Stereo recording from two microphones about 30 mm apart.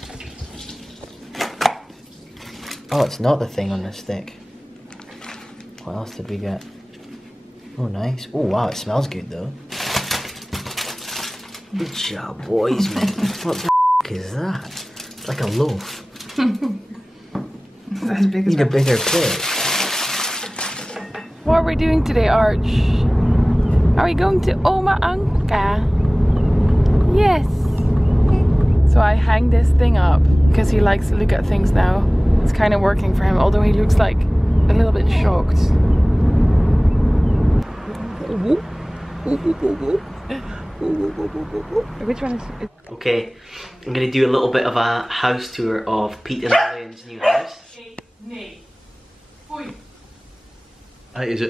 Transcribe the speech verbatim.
Oh, it's not the thing on the stick. What else did we get? Oh, nice. Oh, wow, it smells good though. Good job, boys, man. What the f is that? It's like a loaf. It's as big as Need a bigger plate. What are we doing today, Arch? Are we going to Oma Anka? Yes. So I hang this thing up because he likes to look at things now. It's kind of working for him, although he looks like a little bit shocked. Which one is it? Okay, I'm going to do a little bit of a house tour of Pete and Lillian's new house. Uh, is it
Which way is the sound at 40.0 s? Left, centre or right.
Centre.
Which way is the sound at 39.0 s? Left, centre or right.
Centre.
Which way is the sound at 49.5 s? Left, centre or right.
Right.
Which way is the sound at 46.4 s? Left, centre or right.
Centre.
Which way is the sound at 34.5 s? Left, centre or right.
Centre.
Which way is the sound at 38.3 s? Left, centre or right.
Centre.